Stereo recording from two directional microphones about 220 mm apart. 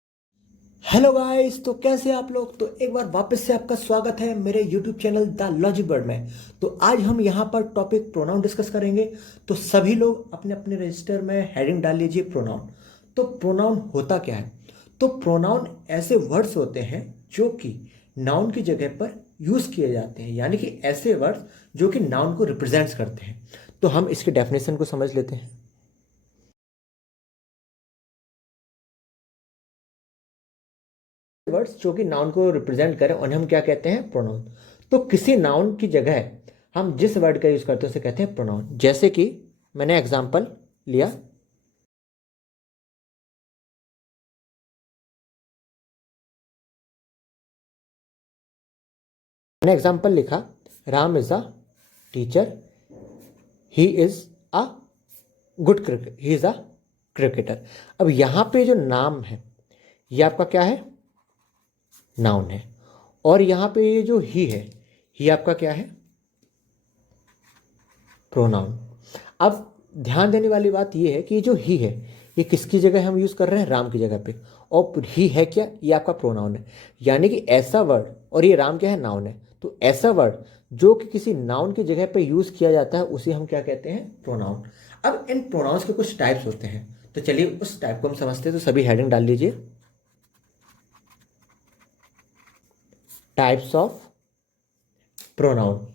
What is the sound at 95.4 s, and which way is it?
Speech, 35° left (ahead or behind).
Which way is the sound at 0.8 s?
25° left (ahead or behind).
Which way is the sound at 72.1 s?
20° left (ahead or behind).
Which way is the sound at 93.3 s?
25° left (ahead or behind).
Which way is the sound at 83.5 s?
40° left (ahead or behind).